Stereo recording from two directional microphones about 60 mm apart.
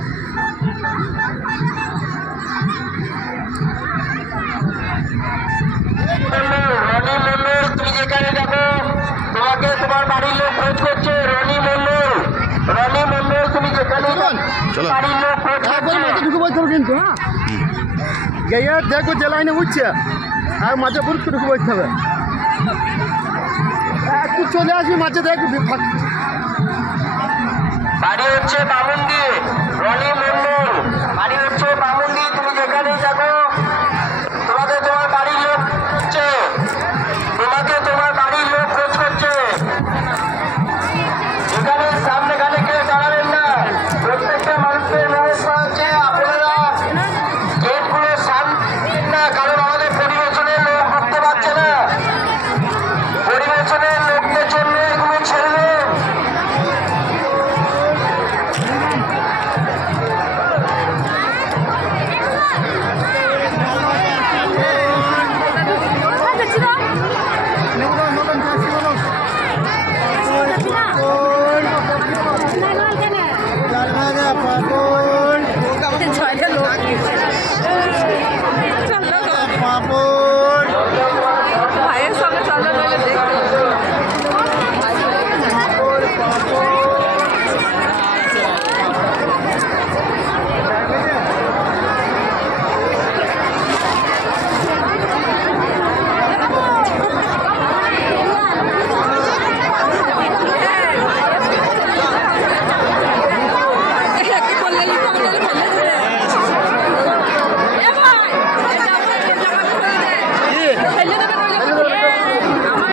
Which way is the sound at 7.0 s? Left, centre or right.
Centre.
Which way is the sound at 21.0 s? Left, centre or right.
Right.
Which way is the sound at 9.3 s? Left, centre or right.
Left.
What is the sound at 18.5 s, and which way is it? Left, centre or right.
A man's voice, right.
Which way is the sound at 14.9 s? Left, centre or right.
Centre.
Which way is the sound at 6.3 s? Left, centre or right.
Centre.